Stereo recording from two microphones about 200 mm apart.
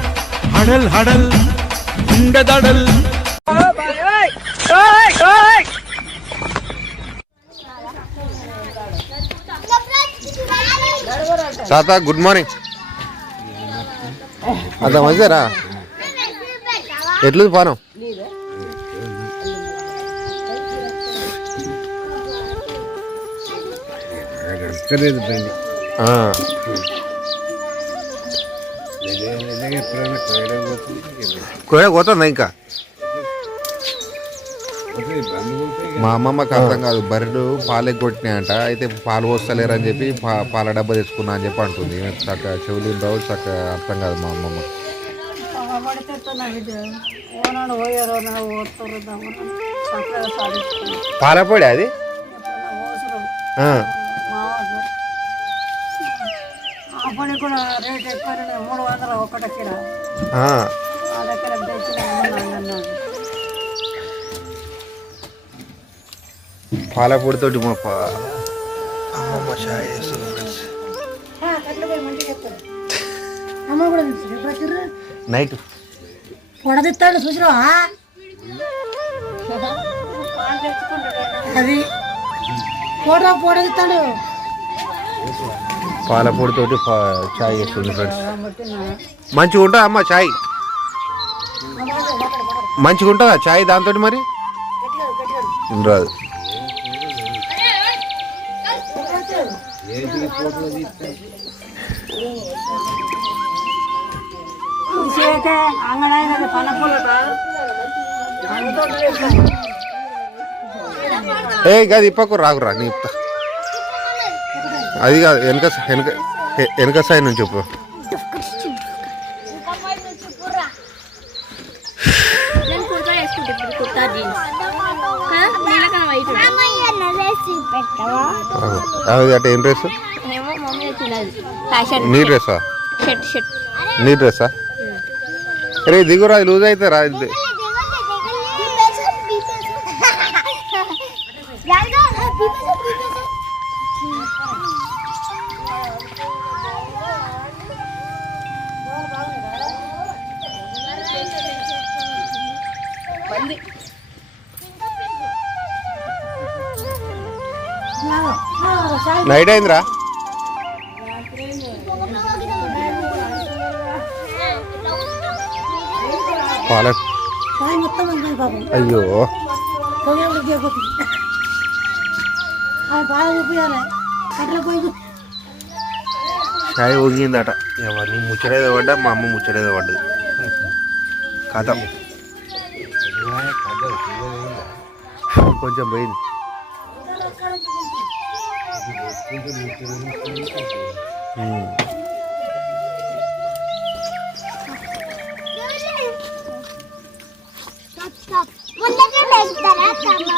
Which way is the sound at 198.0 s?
Centre (ahead or behind).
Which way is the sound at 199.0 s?
20° left (ahead or behind).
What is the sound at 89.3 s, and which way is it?
Music, 10° right (ahead or behind).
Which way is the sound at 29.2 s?
Centre (ahead or behind).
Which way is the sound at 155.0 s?
Centre (ahead or behind).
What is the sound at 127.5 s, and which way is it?
Speech, centre (ahead or behind).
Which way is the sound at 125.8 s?
50° right (ahead or behind).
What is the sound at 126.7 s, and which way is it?
Children playing, 15° right (ahead or behind).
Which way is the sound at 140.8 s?
25° right (ahead or behind).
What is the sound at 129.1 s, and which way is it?
Speech, 15° right (ahead or behind).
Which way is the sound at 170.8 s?
Centre (ahead or behind).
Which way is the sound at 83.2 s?
65° right (ahead or behind).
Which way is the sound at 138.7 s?
5° left (ahead or behind).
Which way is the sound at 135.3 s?
Centre (ahead or behind).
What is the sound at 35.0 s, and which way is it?
Music, centre (ahead or behind).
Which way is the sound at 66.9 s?
Centre (ahead or behind).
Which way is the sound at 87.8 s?
5° right (ahead or behind).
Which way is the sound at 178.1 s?
Centre (ahead or behind).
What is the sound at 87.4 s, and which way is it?
Speech, 20° right (ahead or behind).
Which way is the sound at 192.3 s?
Centre (ahead or behind).